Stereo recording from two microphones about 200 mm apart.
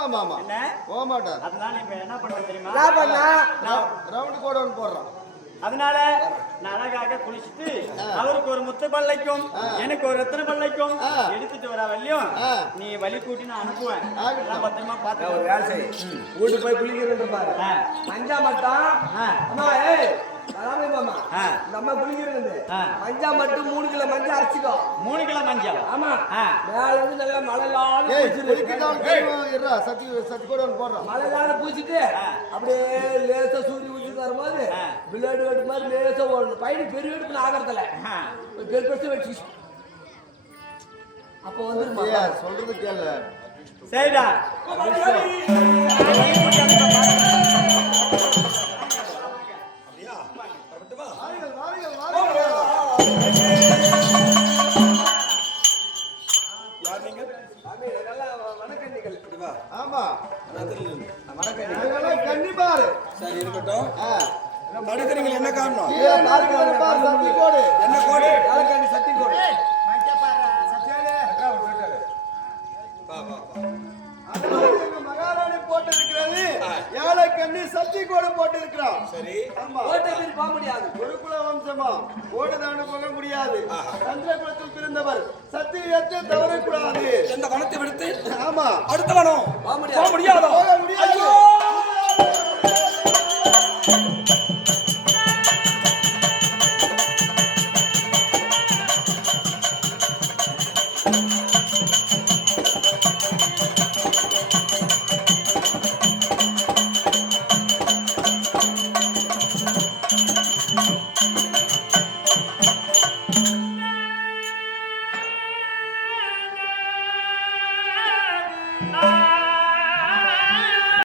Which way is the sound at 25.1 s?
5° left (ahead or behind).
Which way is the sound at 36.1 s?
20° right (ahead or behind).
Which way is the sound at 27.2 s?
20° right (ahead or behind).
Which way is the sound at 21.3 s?
10° left (ahead or behind).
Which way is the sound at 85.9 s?
10° right (ahead or behind).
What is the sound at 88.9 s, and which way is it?
Speech, centre (ahead or behind).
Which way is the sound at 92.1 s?
Centre (ahead or behind).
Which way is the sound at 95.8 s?
5° left (ahead or behind).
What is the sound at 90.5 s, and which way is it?
A man's voice, 20° right (ahead or behind).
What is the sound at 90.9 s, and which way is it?
Speech, centre (ahead or behind).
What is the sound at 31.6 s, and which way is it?
A man's voice, 20° right (ahead or behind).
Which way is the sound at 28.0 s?
25° left (ahead or behind).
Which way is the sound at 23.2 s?
15° right (ahead or behind).